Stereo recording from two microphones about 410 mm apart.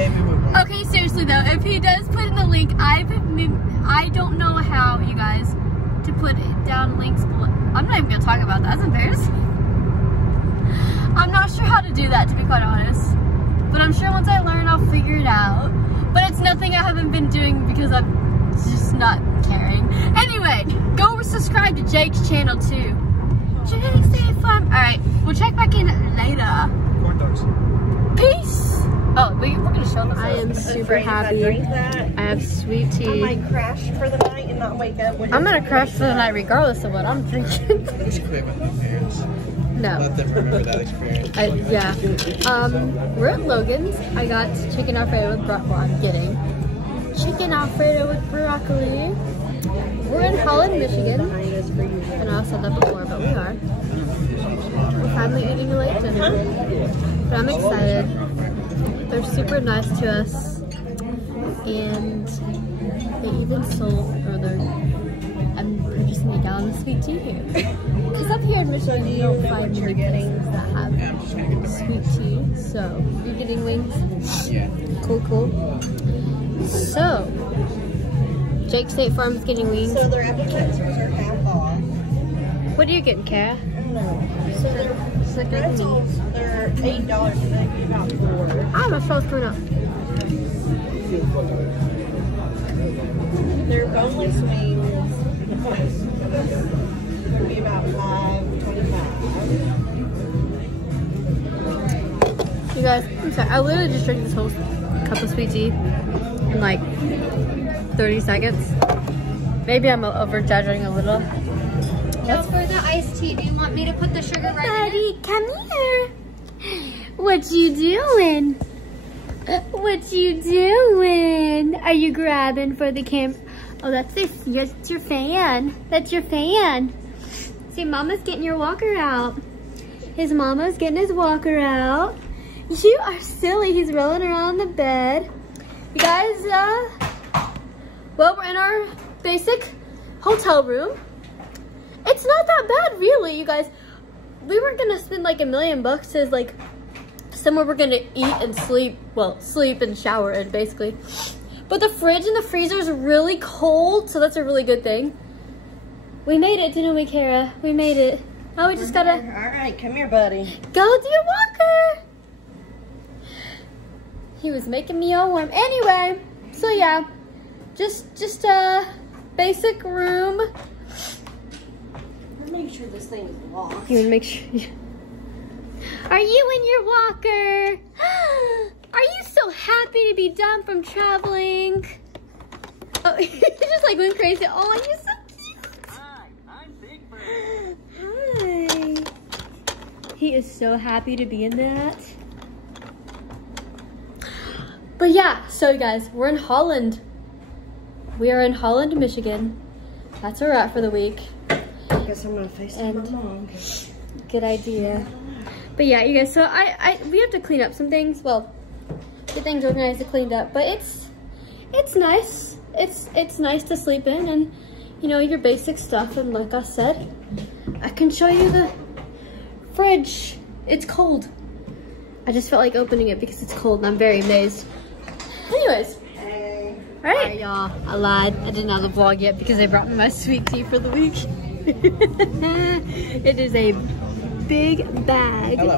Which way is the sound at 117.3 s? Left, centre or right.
Centre.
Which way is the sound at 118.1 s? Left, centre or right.
Centre.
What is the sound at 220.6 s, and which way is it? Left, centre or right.
A woman's voice, left.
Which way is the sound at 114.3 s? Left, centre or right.
Centre.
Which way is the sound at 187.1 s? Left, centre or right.
Centre.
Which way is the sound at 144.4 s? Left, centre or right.
Centre.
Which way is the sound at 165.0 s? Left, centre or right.
Centre.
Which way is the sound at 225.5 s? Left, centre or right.
Centre.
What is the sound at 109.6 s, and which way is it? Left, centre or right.
A child's voice, centre.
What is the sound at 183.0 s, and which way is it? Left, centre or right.
Speech, left.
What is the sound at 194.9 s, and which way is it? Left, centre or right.
A woman's voice, centre.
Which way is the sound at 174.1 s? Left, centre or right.
Left.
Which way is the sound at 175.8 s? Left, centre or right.
Left.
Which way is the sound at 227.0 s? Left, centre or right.
Centre.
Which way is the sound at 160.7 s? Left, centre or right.
Centre.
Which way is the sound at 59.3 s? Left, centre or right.
Centre.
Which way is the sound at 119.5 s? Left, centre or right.
Centre.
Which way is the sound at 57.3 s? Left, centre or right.
Centre.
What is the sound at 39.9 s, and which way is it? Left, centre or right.
Speech, centre.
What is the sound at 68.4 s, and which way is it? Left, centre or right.
Speech, centre.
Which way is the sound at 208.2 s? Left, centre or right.
Centre.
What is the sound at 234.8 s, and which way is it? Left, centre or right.
A woman's voice, centre.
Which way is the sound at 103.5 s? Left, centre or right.
Centre.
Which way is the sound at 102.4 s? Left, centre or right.
Centre.